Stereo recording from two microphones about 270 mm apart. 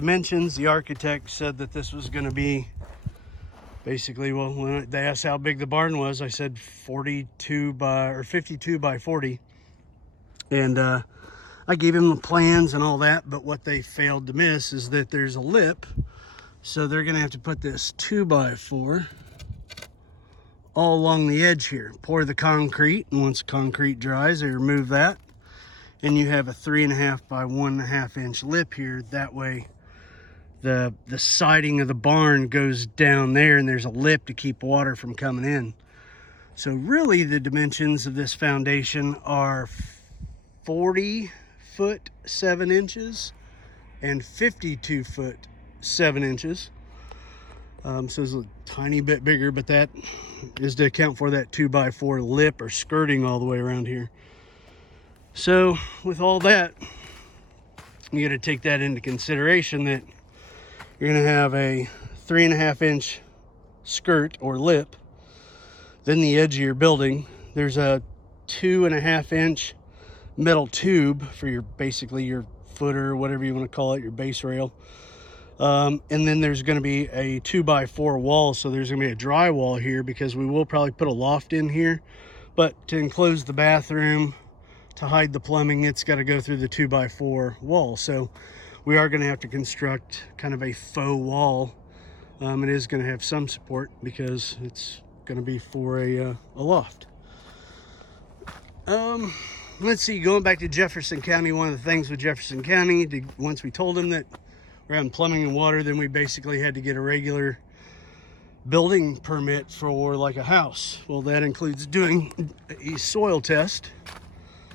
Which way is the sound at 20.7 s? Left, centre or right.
Centre.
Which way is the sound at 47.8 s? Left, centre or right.
Centre.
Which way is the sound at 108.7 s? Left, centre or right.
Centre.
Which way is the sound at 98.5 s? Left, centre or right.
Centre.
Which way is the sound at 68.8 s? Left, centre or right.
Centre.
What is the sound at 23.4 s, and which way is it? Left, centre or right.
Speech, centre.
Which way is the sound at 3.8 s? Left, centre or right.
Centre.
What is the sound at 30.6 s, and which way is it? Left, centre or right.
Speech, centre.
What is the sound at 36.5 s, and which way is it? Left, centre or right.
Speech, centre.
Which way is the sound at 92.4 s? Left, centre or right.
Centre.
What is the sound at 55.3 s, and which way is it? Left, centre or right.
Speech, centre.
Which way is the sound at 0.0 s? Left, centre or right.
Centre.